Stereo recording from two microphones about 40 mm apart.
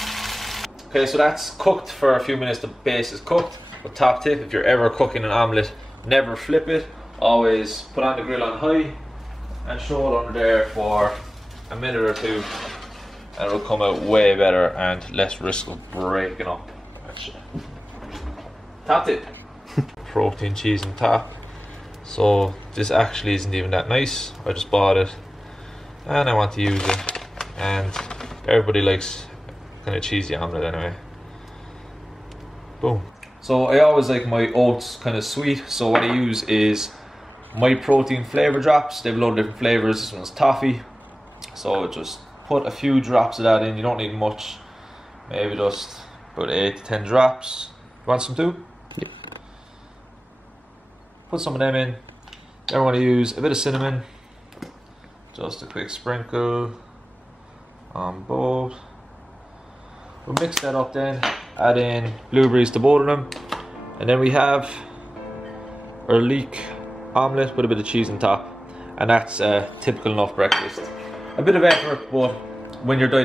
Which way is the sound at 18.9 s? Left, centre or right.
Centre.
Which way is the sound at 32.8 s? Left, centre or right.
Centre.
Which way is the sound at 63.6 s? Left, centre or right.
Right.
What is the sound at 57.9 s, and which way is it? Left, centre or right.
A man's voice, centre.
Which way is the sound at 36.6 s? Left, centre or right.
Centre.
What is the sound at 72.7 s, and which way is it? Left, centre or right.
Speech, centre.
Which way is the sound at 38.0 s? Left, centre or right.
Centre.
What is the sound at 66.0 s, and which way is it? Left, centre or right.
A man's voice, right.